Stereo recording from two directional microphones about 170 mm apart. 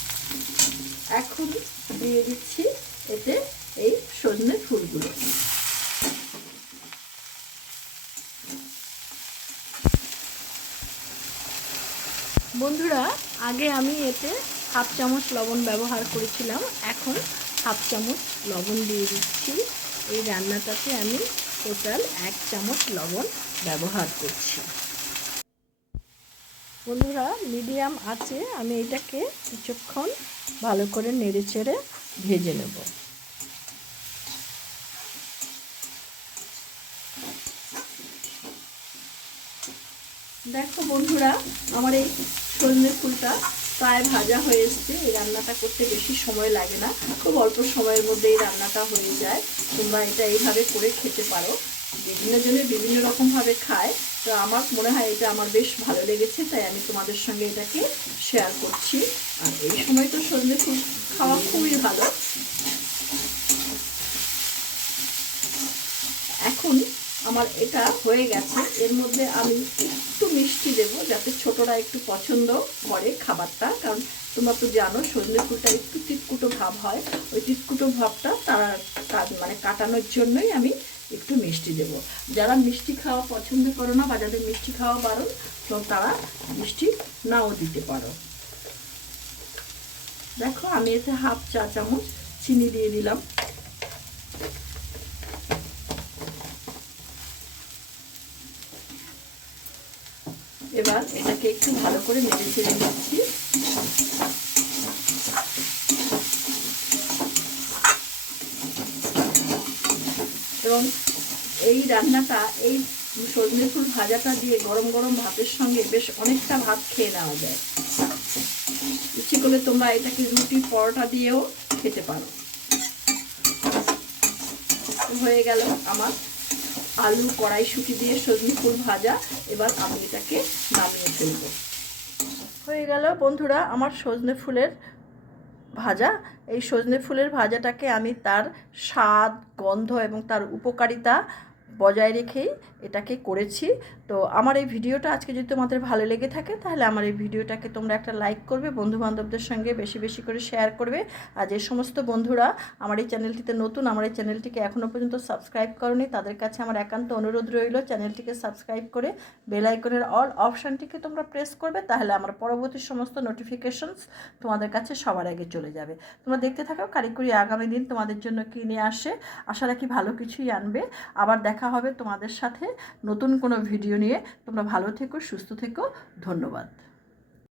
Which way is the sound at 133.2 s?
45° left (ahead or behind).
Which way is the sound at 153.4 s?
20° left (ahead or behind).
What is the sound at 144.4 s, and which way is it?
A woman's voice, 45° left (ahead or behind).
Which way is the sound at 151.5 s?
50° left (ahead or behind).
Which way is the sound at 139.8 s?
45° left (ahead or behind).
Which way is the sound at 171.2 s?
25° left (ahead or behind).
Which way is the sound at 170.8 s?
10° left (ahead or behind).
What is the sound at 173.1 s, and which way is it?
Speech, 5° left (ahead or behind).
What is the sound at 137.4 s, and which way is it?
A woman's voice, 45° left (ahead or behind).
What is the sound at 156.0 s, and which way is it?
Speech, 15° left (ahead or behind).